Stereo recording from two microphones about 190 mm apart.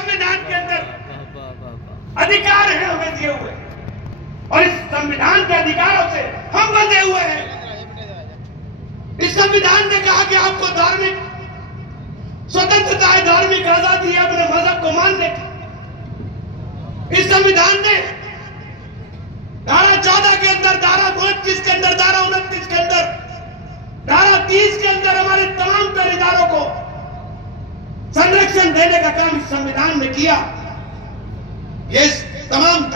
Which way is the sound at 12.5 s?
25° right (ahead or behind).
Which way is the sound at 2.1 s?
50° right (ahead or behind).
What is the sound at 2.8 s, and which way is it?
A man's voice, 40° right (ahead or behind).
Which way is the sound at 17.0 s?
20° right (ahead or behind).